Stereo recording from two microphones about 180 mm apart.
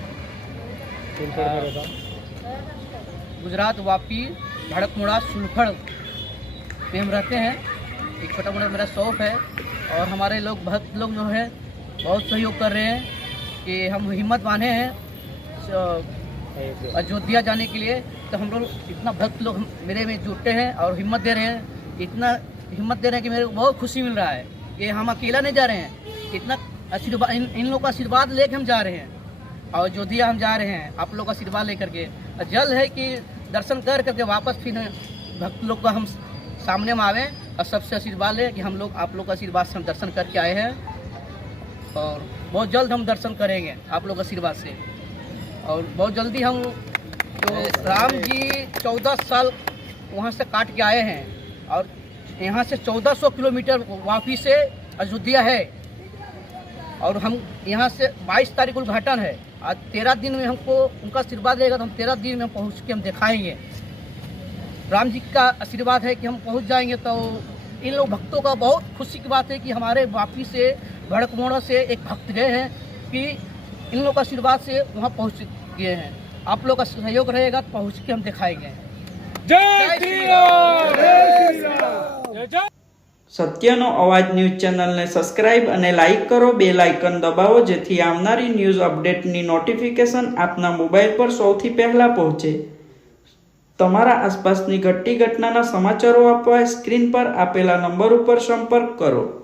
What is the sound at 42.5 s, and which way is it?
Speech, 10° left (ahead or behind).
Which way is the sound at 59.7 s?
5° left (ahead or behind).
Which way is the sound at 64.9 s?
5° left (ahead or behind).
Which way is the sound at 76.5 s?
5° left (ahead or behind).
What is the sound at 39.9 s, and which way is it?
Speech, 10° left (ahead or behind).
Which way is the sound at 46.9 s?
65° left (ahead or behind).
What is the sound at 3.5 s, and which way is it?
Speech, 5° left (ahead or behind).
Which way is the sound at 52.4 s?
5° left (ahead or behind).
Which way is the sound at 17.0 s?
10° left (ahead or behind).